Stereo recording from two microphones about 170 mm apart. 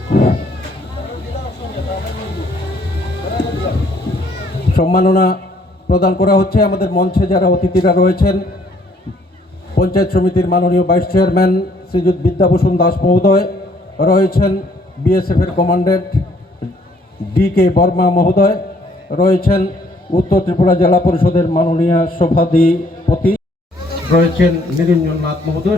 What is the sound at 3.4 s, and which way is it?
Music, 70° left (ahead or behind).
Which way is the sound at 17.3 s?
65° left (ahead or behind).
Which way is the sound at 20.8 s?
55° left (ahead or behind).